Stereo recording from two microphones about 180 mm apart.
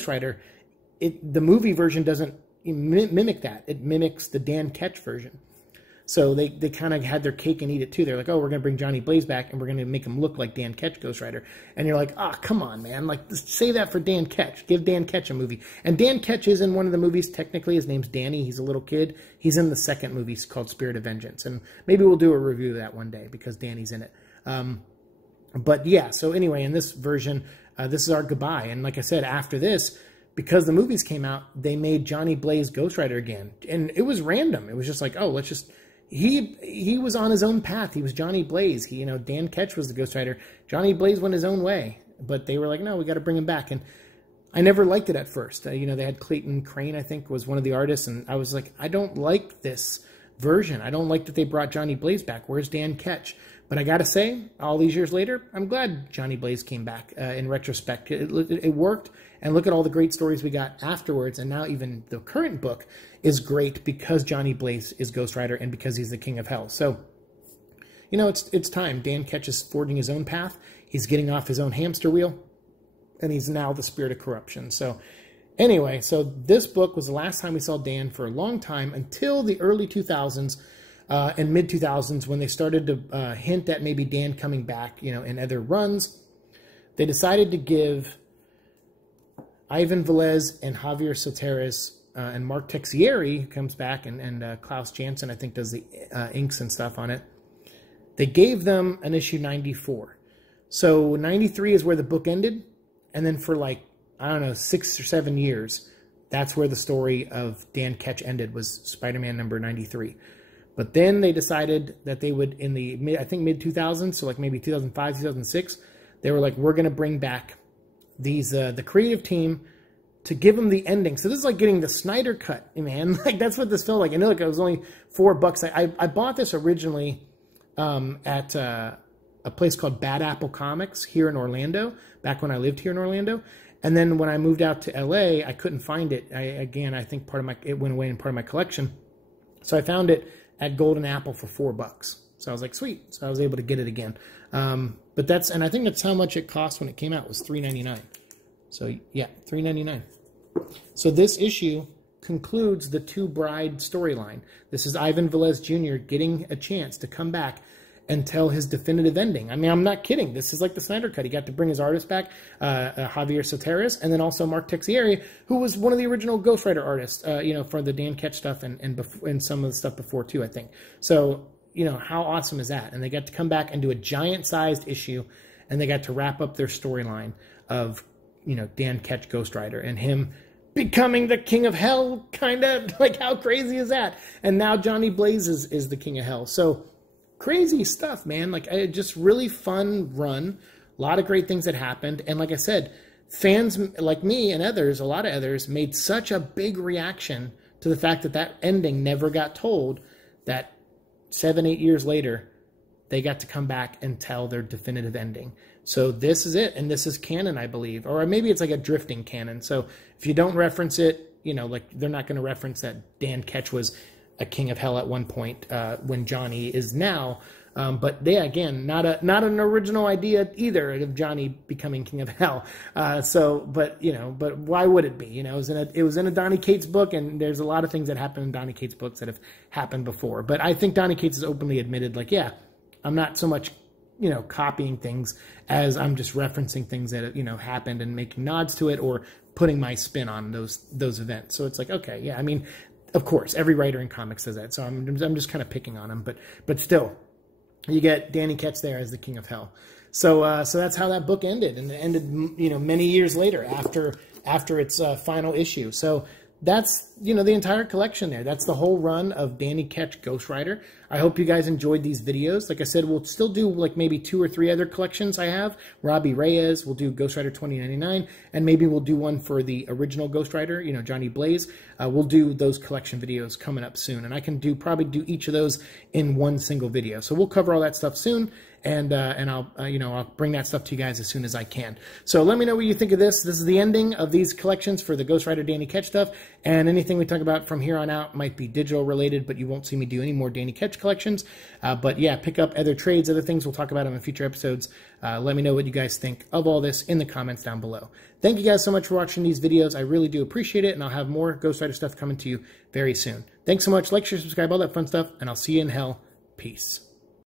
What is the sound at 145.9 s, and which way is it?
Speech, 45° right (ahead or behind).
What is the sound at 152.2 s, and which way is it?
Speech, 15° right (ahead or behind).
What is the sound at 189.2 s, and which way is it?
Speech, centre (ahead or behind).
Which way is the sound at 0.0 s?
10° right (ahead or behind).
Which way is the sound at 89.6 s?
15° right (ahead or behind).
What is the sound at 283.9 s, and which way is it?
Speech, 5° right (ahead or behind).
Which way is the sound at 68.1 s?
20° right (ahead or behind).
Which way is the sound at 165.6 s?
10° right (ahead or behind).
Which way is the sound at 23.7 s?
15° right (ahead or behind).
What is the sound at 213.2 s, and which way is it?
Speech, 10° right (ahead or behind).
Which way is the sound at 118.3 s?
15° right (ahead or behind).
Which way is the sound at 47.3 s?
10° right (ahead or behind).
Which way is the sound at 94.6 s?
15° right (ahead or behind).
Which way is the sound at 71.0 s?
15° right (ahead or behind).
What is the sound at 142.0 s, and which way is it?
Speech, 15° right (ahead or behind).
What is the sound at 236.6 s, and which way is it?
Speech, 10° right (ahead or behind).